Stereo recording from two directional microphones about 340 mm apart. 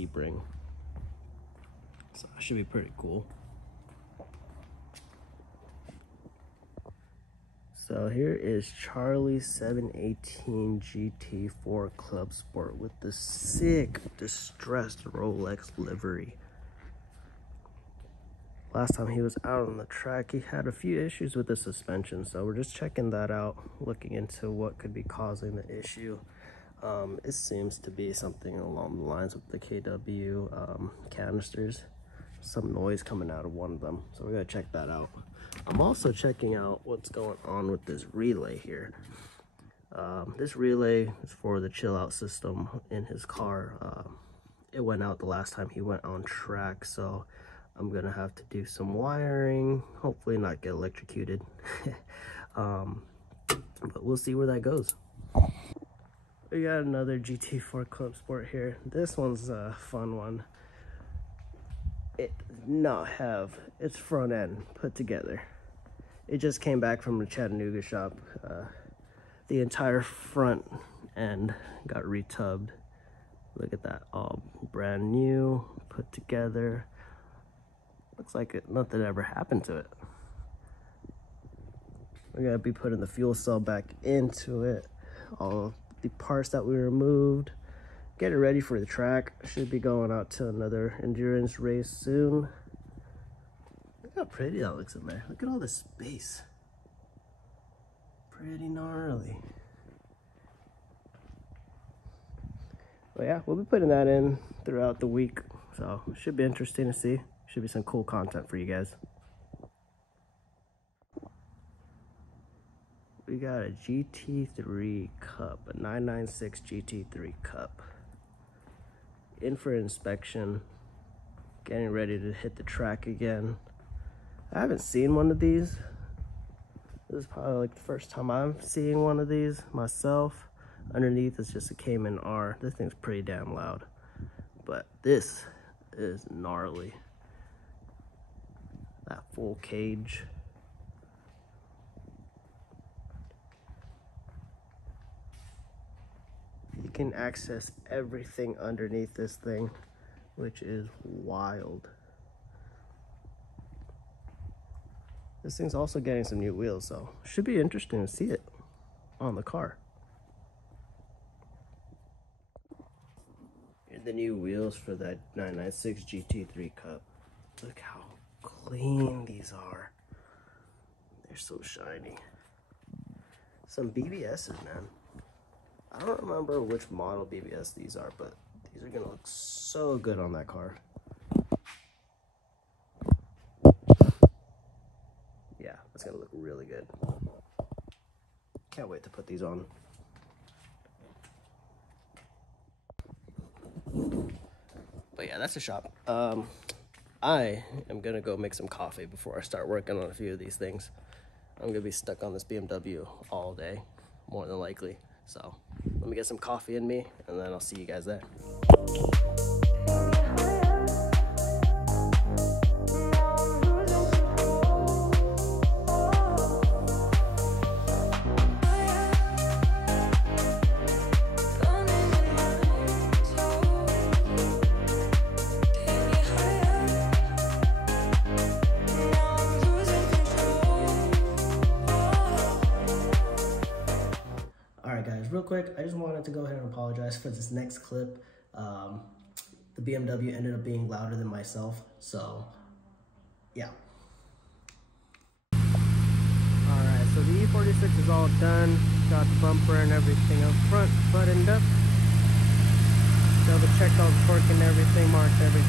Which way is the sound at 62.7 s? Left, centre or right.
Centre.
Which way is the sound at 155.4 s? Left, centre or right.
Centre.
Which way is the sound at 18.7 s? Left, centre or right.
Centre.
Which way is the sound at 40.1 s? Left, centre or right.
Centre.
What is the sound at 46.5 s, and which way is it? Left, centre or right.
Speech, centre.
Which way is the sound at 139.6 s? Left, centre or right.
Centre.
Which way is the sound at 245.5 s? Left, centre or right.
Centre.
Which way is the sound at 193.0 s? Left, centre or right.
Centre.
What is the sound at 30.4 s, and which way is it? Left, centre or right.
Speech, left.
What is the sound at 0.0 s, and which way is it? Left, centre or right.
Speech, centre.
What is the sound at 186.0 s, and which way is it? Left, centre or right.
Speech, centre.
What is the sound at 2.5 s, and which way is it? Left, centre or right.
Speech, centre.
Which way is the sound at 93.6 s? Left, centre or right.
Centre.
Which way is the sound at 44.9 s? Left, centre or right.
Centre.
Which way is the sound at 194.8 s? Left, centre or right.
Centre.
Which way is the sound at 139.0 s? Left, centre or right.
Centre.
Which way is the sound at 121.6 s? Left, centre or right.
Centre.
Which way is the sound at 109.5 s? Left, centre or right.
Centre.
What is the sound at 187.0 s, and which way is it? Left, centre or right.
Clip-clop, centre.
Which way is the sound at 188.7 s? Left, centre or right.
Centre.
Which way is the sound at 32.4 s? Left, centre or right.
Centre.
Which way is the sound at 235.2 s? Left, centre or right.
Centre.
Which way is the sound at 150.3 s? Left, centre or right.
Centre.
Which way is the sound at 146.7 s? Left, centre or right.
Centre.